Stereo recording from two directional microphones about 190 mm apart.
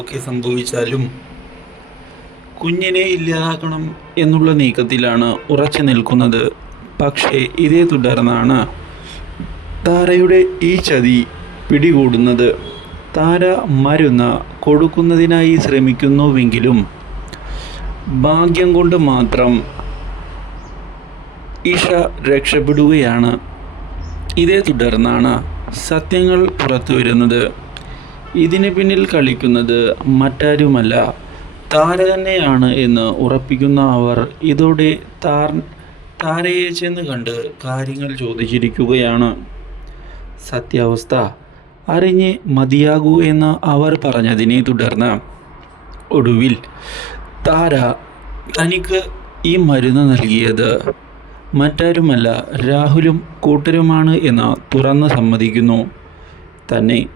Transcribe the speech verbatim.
ഒക്കെ സംഭവിച്ചാലും കുഞ്ഞിനെ ഇല്ലാതാക്കണം എന്നുള്ള നീക്കത്തിലാണ് ഉറച്ചു നിൽക്കുന്നത്. പക്ഷേ ഇതേ തുടർന്നാണ് താരയുടെ ഈ ചതി പിടികൂടുന്നത്. താര മരുന്ന് കൊടുക്കുന്നതിനായി ശ്രമിക്കുന്നുവെങ്കിലും ഭാഗ്യം കൊണ്ട് മാത്രം ഇഷ രക്ഷപ്പെടുകയാണ്. ഇതേ തുടർന്നാണ് സത്യങ്ങൾ പുറത്തു വരുന്നത്. ഇതിന് പിന്നിൽ കളിക്കുന്നത് മറ്റാരുമല്ല, താര തന്നെയാണ് എന്ന് ഉറപ്പിക്കുന്ന അവർ ഇതോടെ താർ താരയെ ചെന്ന് കണ്ട് കാര്യങ്ങൾ ചോദിച്ചിരിക്കുകയാണ്. സത്യാവസ്ഥ അറിഞ്ഞ് മതിയാകൂ എന്ന് അവർ പറഞ്ഞതിനെ തുടർന്ന് ഒടുവിൽ താര തനിക്ക് ഈ മരുന്ന് നൽകിയത് മറ്റാരുമല്ല രാഹുലും കൂട്ടരുമാണ് എന്ന് തുറന്ന് സമ്മതിക്കുന്നു തന്നെ.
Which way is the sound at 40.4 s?
35° right (ahead or behind).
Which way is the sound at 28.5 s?
45° right (ahead or behind).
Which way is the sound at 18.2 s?
55° right (ahead or behind).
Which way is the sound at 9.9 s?
55° right (ahead or behind).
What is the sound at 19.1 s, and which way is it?
Speech, 60° right (ahead or behind).